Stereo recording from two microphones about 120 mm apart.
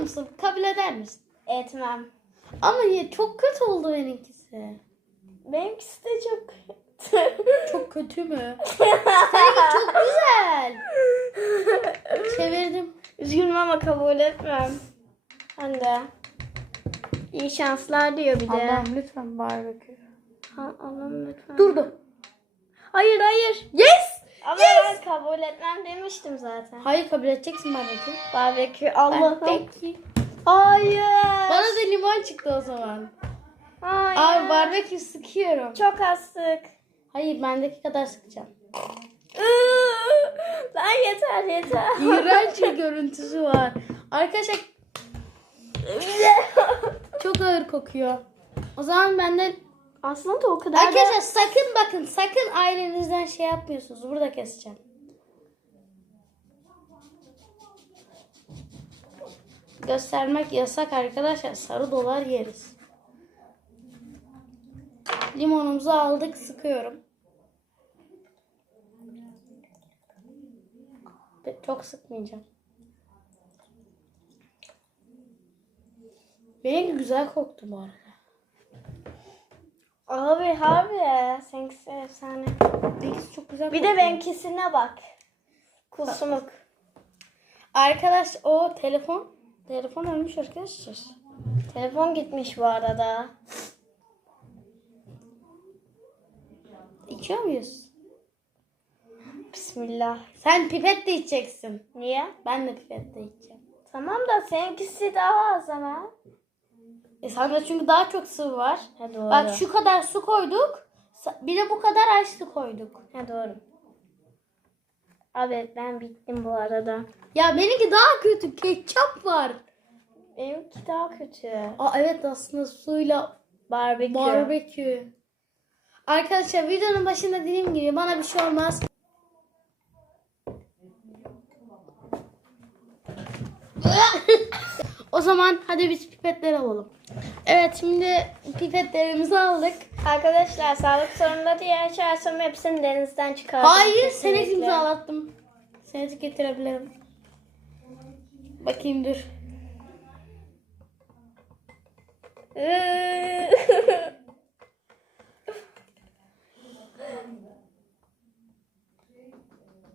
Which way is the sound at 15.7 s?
25° right (ahead or behind).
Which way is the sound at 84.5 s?
60° left (ahead or behind).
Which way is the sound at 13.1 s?
5° left (ahead or behind).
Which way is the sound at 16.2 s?
40° right (ahead or behind).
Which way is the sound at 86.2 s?
Centre (ahead or behind).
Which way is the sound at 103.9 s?
5° left (ahead or behind).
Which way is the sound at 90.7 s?
10° left (ahead or behind).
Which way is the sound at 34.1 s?
15° right (ahead or behind).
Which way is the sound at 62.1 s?
10° left (ahead or behind).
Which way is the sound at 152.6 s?
15° left (ahead or behind).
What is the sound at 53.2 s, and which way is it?
A woman's voice, 15° left (ahead or behind).